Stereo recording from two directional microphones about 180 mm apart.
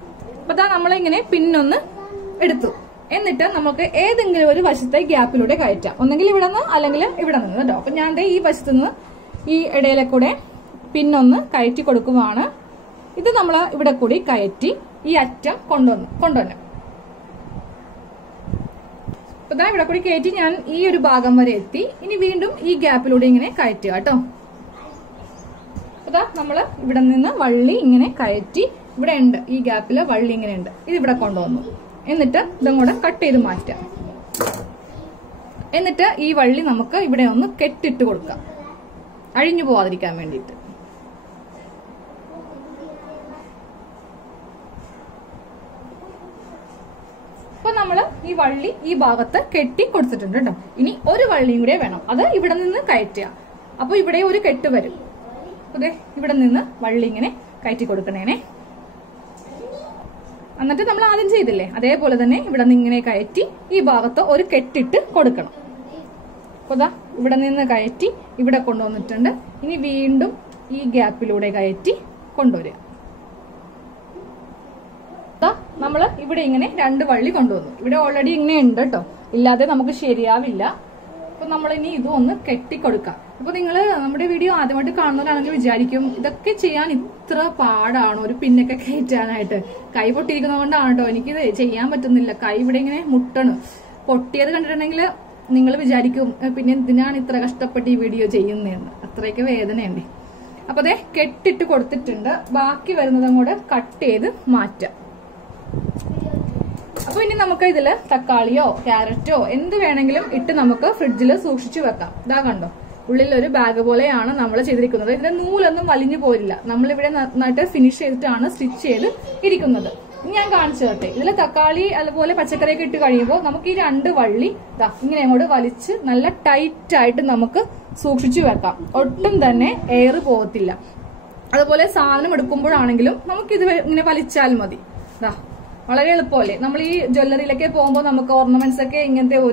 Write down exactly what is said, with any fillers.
അപ്പൊ അതാ നമ്മളിങ്ങനെ പിന്നൊന്ന് എടുത്തു. എന്നിട്ട് നമുക്ക് ഏതെങ്കിലും ഒരു വശത്തെ ഗ്യാപ്പിലൂടെ കയറ്റാം. ഒന്നെങ്കിൽ ഇവിടെ നിന്ന് അല്ലെങ്കിൽ ഇവിടെ നിന്ന് കേട്ടോ. അപ്പൊ ഞാൻ ഈ വശത്ത് നിന്ന് ഈ ഇടയിലെ കൂടെ പിന്നൊന്ന് കയറ്റി കൊടുക്കുവാണ്. ഇത് നമ്മൾ ഇവിടെ കൂടി കയറ്റി ഈ അറ്റം കൊണ്ടുവന്നു കൊണ്ടുവന്നു അപ്പൊ ഇതാ ഇവിടെ കൂടി കയറ്റി ഞാൻ ഈ ഒരു ഭാഗം വരെ എത്തി. ഇനി വീണ്ടും ഈ ഗ്യാപ്പിലൂടെ ഇങ്ങനെ കയറ്റുക കേട്ടോ. അതാ നമ്മള് ഇവിടെ നിന്ന് വള്ളി ഇങ്ങനെ കയറ്റി, ഇവിടെ ഉണ്ട് ഈ ഗ്യാപ്പില് വള്ളി ഇങ്ങനെ ഉണ്ട്, ഇത് ഇവിടെ കൊണ്ടുവന്നു. എന്നിട്ട് ഇതും കൂടെ കട്ട് ചെയ്ത് മാറ്റാം. എന്നിട്ട് ഈ വള്ളി നമുക്ക് ഇവിടെ ഒന്ന് കെട്ടിട്ട് കൊടുക്കാം, അഴിഞ്ഞു പോവാതിരിക്കാൻ വേണ്ടിയിട്ട്. അപ്പൊ നമ്മള് ഈ വള്ളി ഈ ഭാഗത്ത് കെട്ടി കൊടുത്തിട്ടുണ്ട് കേട്ടോ. ഇനി ഒരു വള്ളിയും കൂടെ വേണം, അത് ഇവിടെ നിന്ന് കയറ്റുക. അപ്പൊ ഇവിടെ ഒരു കെട്ട് വരും. അതെ, ഇവിടെ നിന്ന് വള്ളി ഇങ്ങനെ കയറ്റി കൊടുക്കണേനെ. എന്നിട്ട് നമ്മൾ ആദ്യം ചെയ്തില്ലേ അതേപോലെ തന്നെ ഇവിടെ നിന്ന് ഇങ്ങനെ കയറ്റി ഈ ഭാഗത്ത് ഒരു കെട്ടിട്ട് കൊടുക്കണം. അപ്പൊ ദാ ഇവിടെ നിന്ന് കയറ്റി ഇവിടെ കൊണ്ടുവന്നിട്ടുണ്ട്. ഇനി വീണ്ടും ഈ ഗ്യാപ്പിലൂടെ കയറ്റി കൊണ്ടുവരിക. നമ്മള് ഇവിടെ ഇങ്ങനെ രണ്ട് വള്ളി കൊണ്ടുവന്നു. ഇവിടെ ഓൾറെഡി ഇങ്ങനെ ഉണ്ട് കേട്ടോ, ഇല്ലാതെ നമുക്ക് ശരിയാവില്ല. അപ്പൊ നമ്മളിനി ഇതും ഒന്ന് കെട്ടിക്കൊടുക്കാം. അപ്പൊ നിങ്ങള് നമ്മുടെ വീഡിയോ ആദ്യമായിട്ട് കാണുന്നവരാണെങ്കിൽ വിചാരിക്കും ഇതൊക്കെ ചെയ്യാൻ ഇത്ര പാടാണോ, ഒരു പിന്നൊക്കെ കയറ്റാനായിട്ട്. കൈ പൊട്ടിയിരിക്കുന്നത് കൊണ്ടാണ് കേട്ടോ എനിക്കിത് ചെയ്യാൻ പറ്റുന്നില്ല. കൈ ഇവിടെ ഇങ്ങനെ മുട്ടണ്. പൊട്ടിയത് കണ്ടിട്ടുണ്ടെങ്കിൽ നിങ്ങൾ വിചാരിക്കും പിന്നെ എന്തിനാണ് ഇത്ര കഷ്ടപ്പെട്ട് ഈ വീഡിയോ ചെയ്യുന്നതെന്ന്. അത്രയൊക്കെ വേദനയുണ്ട്. അപ്പൊ അതെ കെട്ടിട്ട് കൊടുത്തിട്ടുണ്ട്. ബാക്കി വരുന്നതും കൂടെ കട്ട് ചെയ്ത് മാറ്റാം. അപ്പൊ ഇനി നമുക്ക് ഇതില് തക്കാളിയോ ക്യാരറ്റോ എന്ത് വേണമെങ്കിലും ഇട്ട് നമുക്ക് ഫ്രിഡ്ജിൽ സൂക്ഷിച്ചു വെക്കാം. ഇതാ കണ്ടോ, ഉള്ളിലൊരു ബാഗ് പോലെയാണ് നമ്മൾ ചെയ്തിരിക്കുന്നത്. ഇതിന്റെ നൂലൊന്നും വലിഞ്ഞു പോരില്ല. നമ്മളിവിടെ നന്നായിട്ട് ഫിനിഷ് ചെയ്തിട്ടാണ് സ്റ്റിച്ച് ചെയ്ത് ഇരിക്കുന്നത്. ഇനി ഞാൻ കാണിച്ചു തരട്ടെ. ഇതില് തക്കാളി അതുപോലെ പച്ചക്കറിയൊക്കെ ഇട്ട് കഴിയുമ്പോൾ നമുക്ക് ഈ രണ്ട് വള്ളി ഇങ്ങനെ അങ്ങോട്ട് വലിച്ച് നല്ല ടൈറ്റ് ആയിട്ട് നമുക്ക് സൂക്ഷിച്ചു വെക്കാം. ഒട്ടും തന്നെ എയർ പോകത്തില്ല. അതുപോലെ സാധനം എടുക്കുമ്പോഴാണെങ്കിലും നമുക്കിത് ഇങ്ങനെ വലിച്ചാൽ മതി. വളരെ എളുപ്പമല്ലേ. നമ്മൾ ഈ ജ്വല്ലറിയിലൊക്കെ പോകുമ്പോൾ നമുക്ക് ഓർണമെന്റ്സ് ഒക്കെ ഇങ്ങനത്തെ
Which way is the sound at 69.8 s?
50° right (ahead or behind).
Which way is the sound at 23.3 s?
55° right (ahead or behind).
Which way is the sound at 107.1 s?
60° right (ahead or behind).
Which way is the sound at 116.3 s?
50° right (ahead or behind).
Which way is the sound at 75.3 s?
30° right (ahead or behind).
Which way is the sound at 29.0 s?
45° right (ahead or behind).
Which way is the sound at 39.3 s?
45° right (ahead or behind).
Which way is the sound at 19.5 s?
55° right (ahead or behind).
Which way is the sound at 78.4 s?
30° right (ahead or behind).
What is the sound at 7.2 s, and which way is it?
A woman's voice, 45° right (ahead or behind).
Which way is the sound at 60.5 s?
50° right (ahead or behind).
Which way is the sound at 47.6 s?
45° right (ahead or behind).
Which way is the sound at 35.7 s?
55° right (ahead or behind).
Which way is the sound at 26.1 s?
50° right (ahead or behind).